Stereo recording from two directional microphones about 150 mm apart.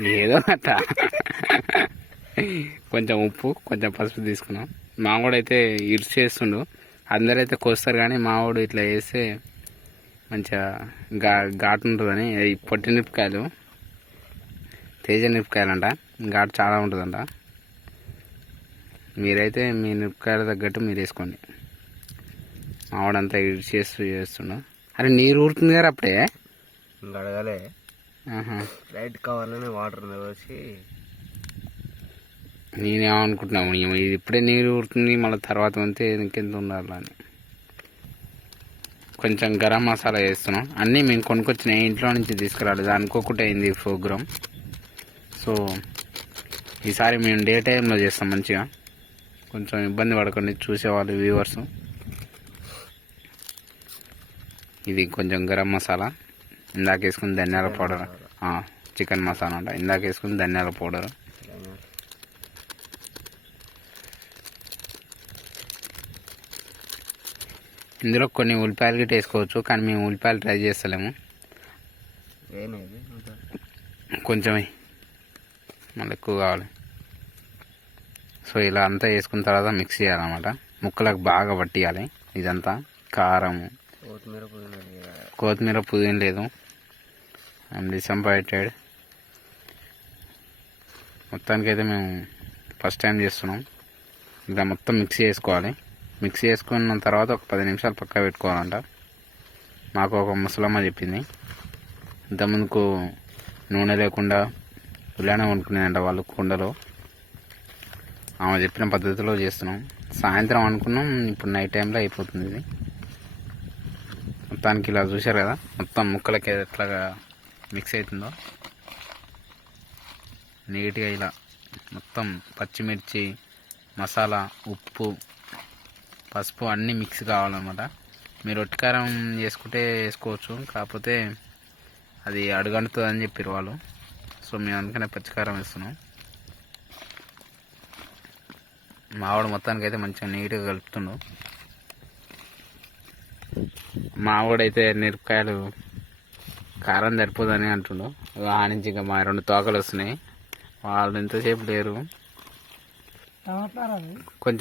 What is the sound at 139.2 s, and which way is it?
Speech, 5° right (ahead or behind).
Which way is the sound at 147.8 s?
40° right (ahead or behind).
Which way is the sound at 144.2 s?
15° right (ahead or behind).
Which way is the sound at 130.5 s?
Centre (ahead or behind).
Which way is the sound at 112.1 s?
Centre (ahead or behind).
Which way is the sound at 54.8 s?
15° right (ahead or behind).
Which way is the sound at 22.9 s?
15° right (ahead or behind).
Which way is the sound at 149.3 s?
25° right (ahead or behind).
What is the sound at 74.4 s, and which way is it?
Speech, 10° right (ahead or behind).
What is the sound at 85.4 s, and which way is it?
Speech, 20° right (ahead or behind).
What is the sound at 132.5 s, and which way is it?
Speech, 15° right (ahead or behind).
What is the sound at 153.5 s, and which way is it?
Speech, 60° left (ahead or behind).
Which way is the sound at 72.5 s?
10° left (ahead or behind).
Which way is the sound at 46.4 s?
35° right (ahead or behind).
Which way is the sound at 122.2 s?
20° right (ahead or behind).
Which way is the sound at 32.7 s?
20° right (ahead or behind).